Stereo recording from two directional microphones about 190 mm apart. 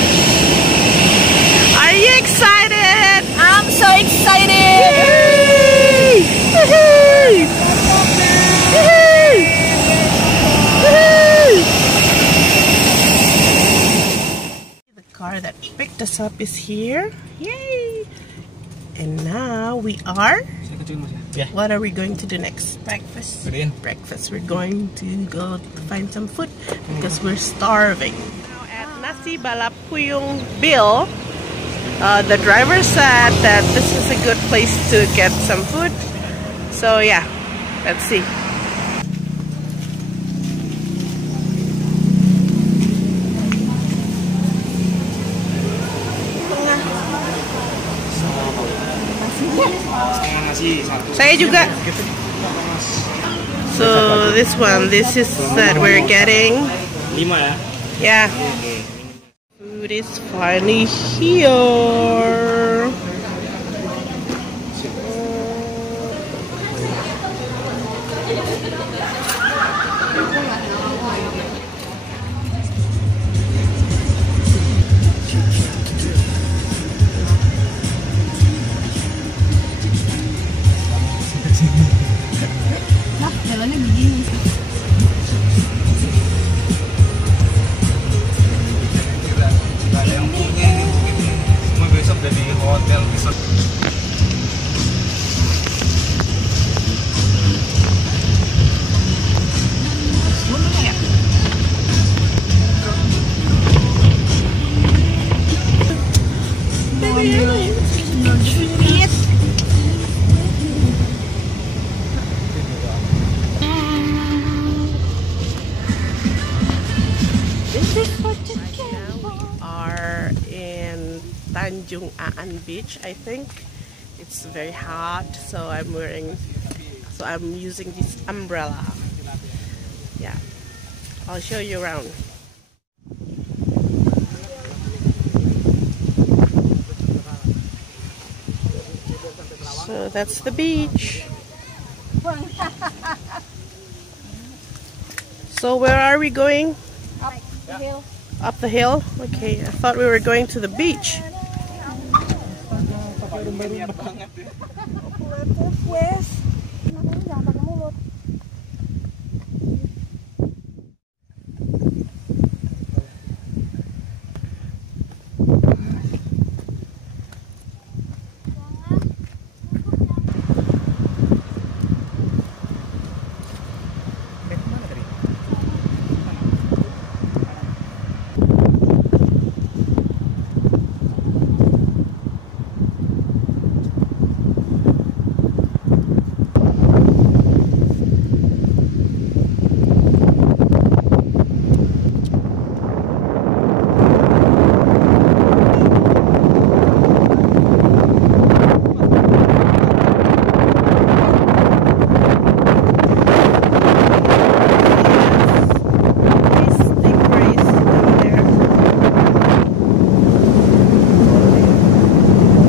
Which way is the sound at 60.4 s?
Centre (ahead or behind).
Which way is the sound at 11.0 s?
Centre (ahead or behind).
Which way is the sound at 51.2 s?
Centre (ahead or behind).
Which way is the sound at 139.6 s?
Centre (ahead or behind).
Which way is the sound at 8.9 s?
Centre (ahead or behind).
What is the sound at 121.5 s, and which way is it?
Speech, centre (ahead or behind).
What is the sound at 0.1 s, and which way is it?
Vehicle, 50° left (ahead or behind).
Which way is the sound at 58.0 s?
5° left (ahead or behind).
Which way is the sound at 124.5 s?
Centre (ahead or behind).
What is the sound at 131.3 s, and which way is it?
Speech, centre (ahead or behind).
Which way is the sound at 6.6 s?
5° left (ahead or behind).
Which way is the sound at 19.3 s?
10° left (ahead or behind).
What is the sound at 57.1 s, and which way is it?
Speech, 40° left (ahead or behind).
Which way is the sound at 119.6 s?
Centre (ahead or behind).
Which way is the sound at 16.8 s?
25° left (ahead or behind).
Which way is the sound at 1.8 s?
5° left (ahead or behind).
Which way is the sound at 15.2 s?
20° left (ahead or behind).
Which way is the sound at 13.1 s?
50° left (ahead or behind).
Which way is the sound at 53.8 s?
10° left (ahead or behind).